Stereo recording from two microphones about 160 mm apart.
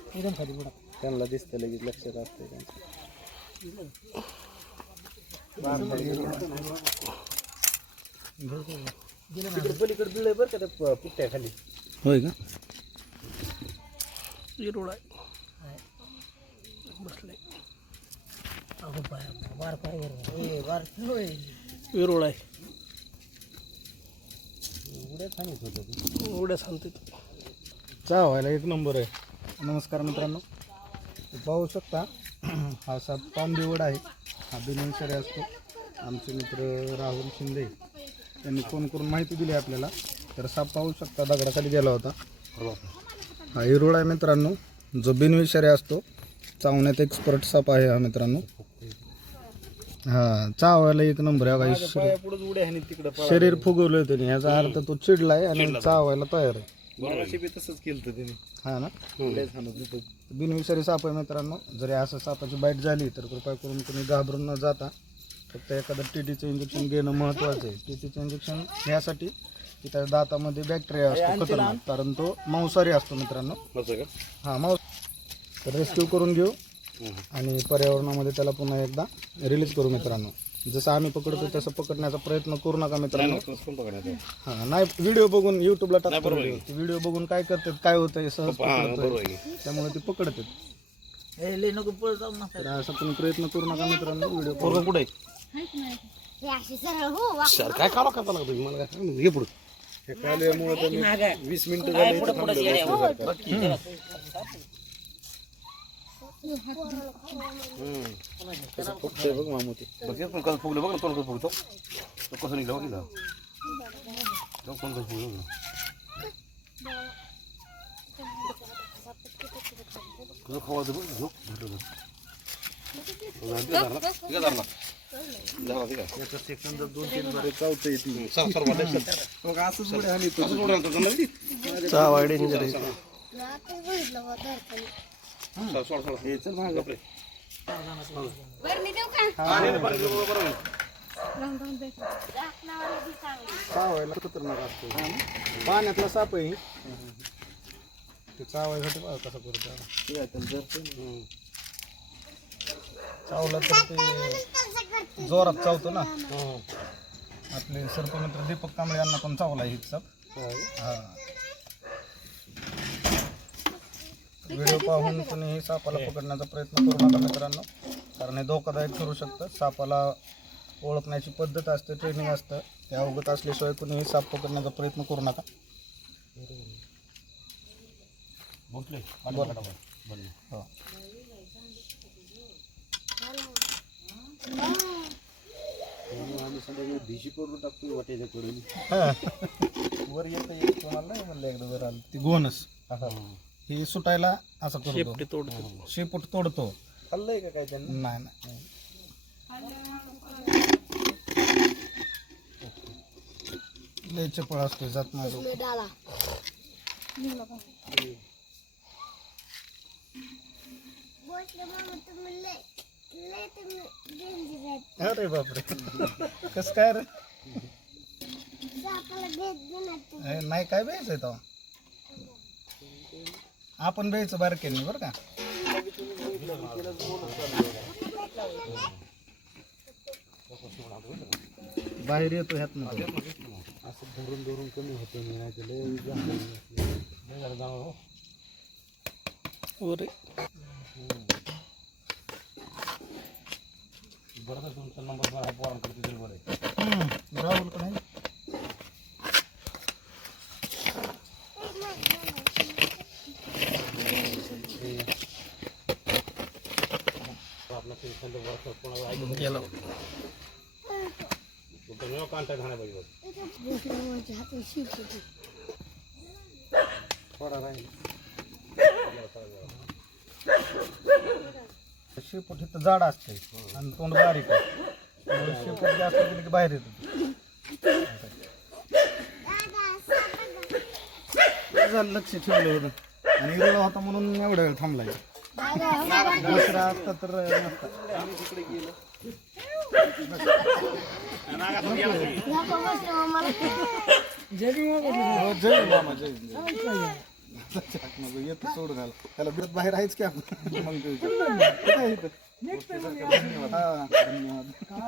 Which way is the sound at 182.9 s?
40° right (ahead or behind).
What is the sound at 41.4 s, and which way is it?
Speech, 60° right (ahead or behind).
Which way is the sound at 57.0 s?
50° right (ahead or behind).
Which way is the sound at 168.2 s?
5° right (ahead or behind).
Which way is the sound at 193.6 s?
35° right (ahead or behind).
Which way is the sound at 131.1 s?
75° right (ahead or behind).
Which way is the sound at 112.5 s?
20° right (ahead or behind).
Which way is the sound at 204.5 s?
25° right (ahead or behind).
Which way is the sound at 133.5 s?
55° right (ahead or behind).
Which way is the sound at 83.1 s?
50° right (ahead or behind).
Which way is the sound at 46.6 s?
75° right (ahead or behind).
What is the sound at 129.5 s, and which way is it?
Speech, 75° right (ahead or behind).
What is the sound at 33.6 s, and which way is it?
Speech, 50° right (ahead or behind).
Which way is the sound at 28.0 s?
40° right (ahead or behind).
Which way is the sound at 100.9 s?
50° right (ahead or behind).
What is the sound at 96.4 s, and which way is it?
A child's voice, 30° right (ahead or behind).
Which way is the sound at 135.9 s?
75° right (ahead or behind).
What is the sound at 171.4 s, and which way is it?
Speech, 35° right (ahead or behind).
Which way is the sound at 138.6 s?
65° right (ahead or behind).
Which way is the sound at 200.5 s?
35° right (ahead or behind).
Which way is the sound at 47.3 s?
75° right (ahead or behind).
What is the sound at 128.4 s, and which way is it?
Speech, 90° right.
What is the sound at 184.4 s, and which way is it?
Sewing machine, 45° right (ahead or behind).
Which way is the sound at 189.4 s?
25° right (ahead or behind).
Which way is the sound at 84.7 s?
20° right (ahead or behind).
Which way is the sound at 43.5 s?
90° right.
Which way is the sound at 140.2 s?
40° right (ahead or behind).